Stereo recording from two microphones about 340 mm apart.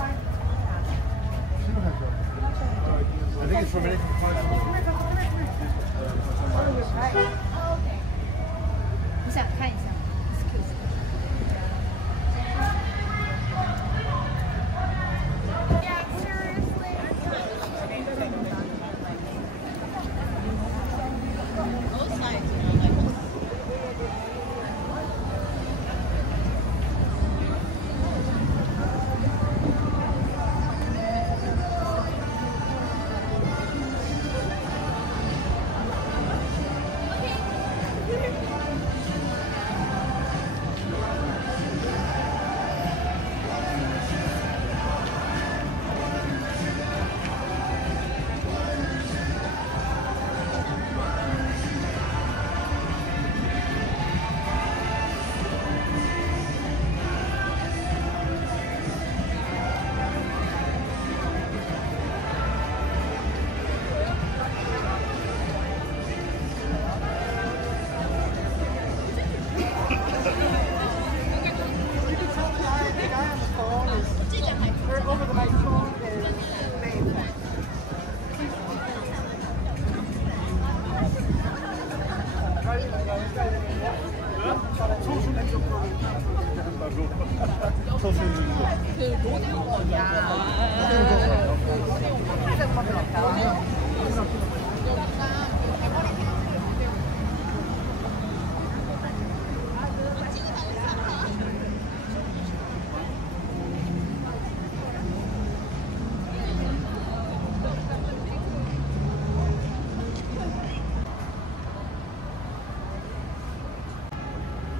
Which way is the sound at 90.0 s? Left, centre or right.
Centre.